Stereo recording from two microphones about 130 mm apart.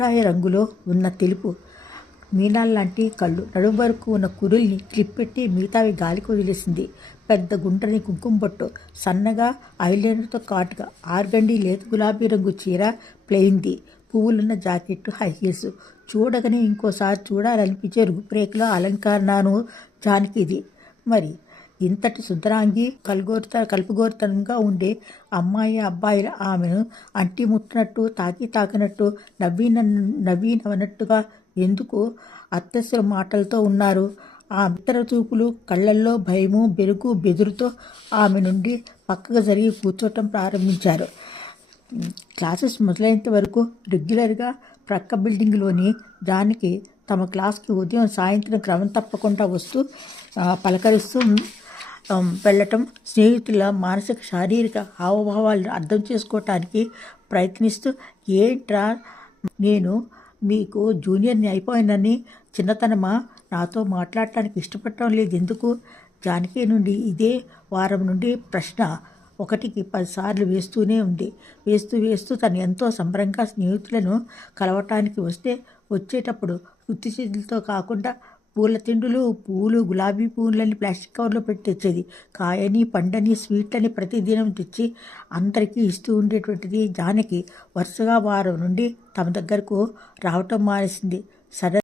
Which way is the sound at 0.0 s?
30° left (ahead or behind).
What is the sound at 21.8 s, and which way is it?
A woman's voice, 35° left (ahead or behind).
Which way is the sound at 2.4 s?
25° left (ahead or behind).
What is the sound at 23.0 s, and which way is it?
Speech, 30° left (ahead or behind).